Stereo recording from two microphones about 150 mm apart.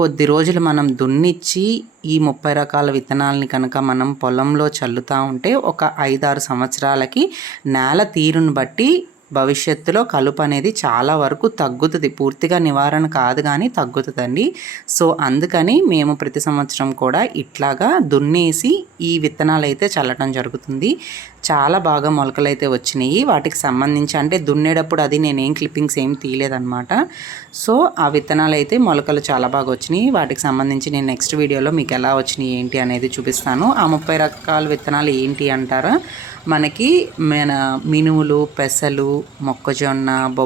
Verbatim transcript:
కొద్ది రోజులు మనం దున్నిచ్చి ఈ ముప్పై రకాల విత్తనాలని కనుక మనం పొలంలో చల్లుతూ ఉంటే ఒక ఐదారు సంవత్సరాలకి నేల తీరును బట్టి భవిష్యత్తులో కలుపు అనేది చాలా వరకు తగ్గుతుంది. పూర్తిగా నివారణ కాదు కానీ తగ్గుతుందండి. సో అందుకని మేము ప్రతి సంవత్సరం కూడా ఇట్లాగా దున్నేసి ఈ విత్తనాలు అయితే చల్లటం జరుగుతుంది. చాలా బాగా మొలకలు అయితే వచ్చినాయి. వాటికి సంబంధించి అంటే దున్నేటప్పుడు అది నేనేం క్లిప్పింగ్స్ ఏం తీయలేదన్నమాట. సో ఆ విత్తనాలు అయితే మొలకలు చాలా బాగా వచ్చినాయి. వాటికి సంబంధించి నేను నెక్స్ట్ వీడియోలో మీకు ఎలా వచ్చినాయి ఏంటి అనేది చూపిస్తాను. ఆ ముప్పై రకాల విత్తనాలు ఏంటి అంటారా, మనకి మన మినుములు, పెసలు, మొక్కజొన్న,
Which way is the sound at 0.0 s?
25° right (ahead or behind).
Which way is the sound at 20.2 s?
25° right (ahead or behind).